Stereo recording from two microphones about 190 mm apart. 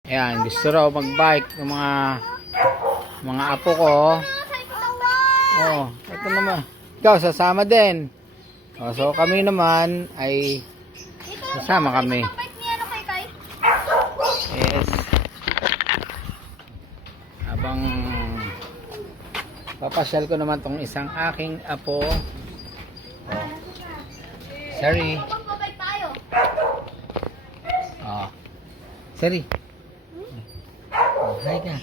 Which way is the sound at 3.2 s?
5° right (ahead or behind).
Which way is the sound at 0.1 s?
5° right (ahead or behind).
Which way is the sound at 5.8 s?
Centre (ahead or behind).